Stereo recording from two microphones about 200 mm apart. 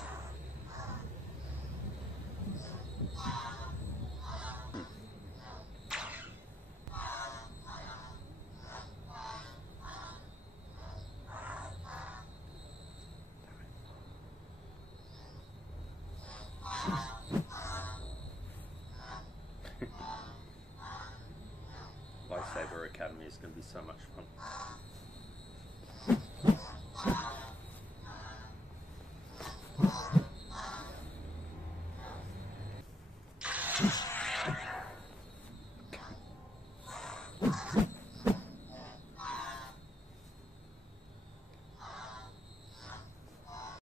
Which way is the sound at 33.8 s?
15° left (ahead or behind).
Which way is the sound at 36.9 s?
5° left (ahead or behind).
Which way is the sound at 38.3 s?
10° left (ahead or behind).